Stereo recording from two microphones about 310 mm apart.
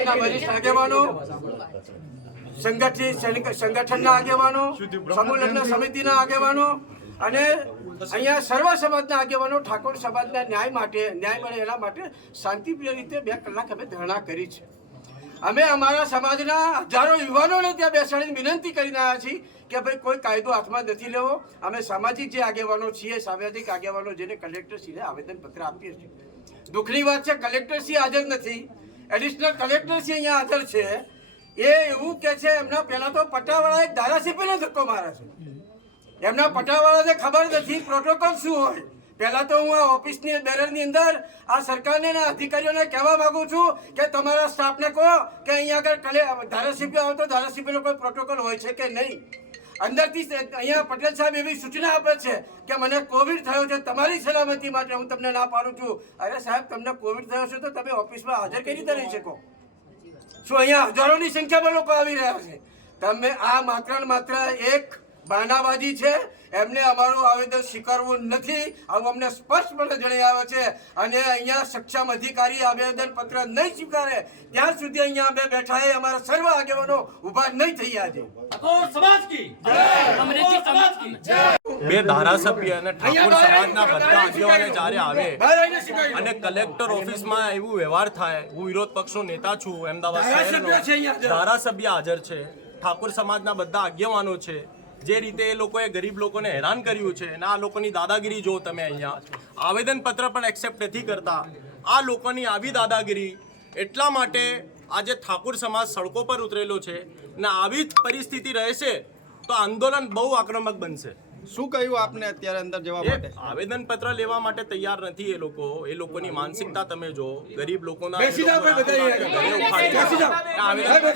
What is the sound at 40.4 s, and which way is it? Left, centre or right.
Speech, centre.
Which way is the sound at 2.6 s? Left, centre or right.
Centre.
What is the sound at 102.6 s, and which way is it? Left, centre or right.
A man's voice, centre.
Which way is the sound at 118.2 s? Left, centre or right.
Right.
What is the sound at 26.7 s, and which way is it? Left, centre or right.
A man's voice, centre.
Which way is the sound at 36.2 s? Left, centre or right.
Centre.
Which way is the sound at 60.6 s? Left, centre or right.
Centre.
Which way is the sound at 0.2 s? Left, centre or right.
Centre.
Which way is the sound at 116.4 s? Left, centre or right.
Centre.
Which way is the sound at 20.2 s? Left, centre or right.
Centre.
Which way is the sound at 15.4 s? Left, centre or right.
Centre.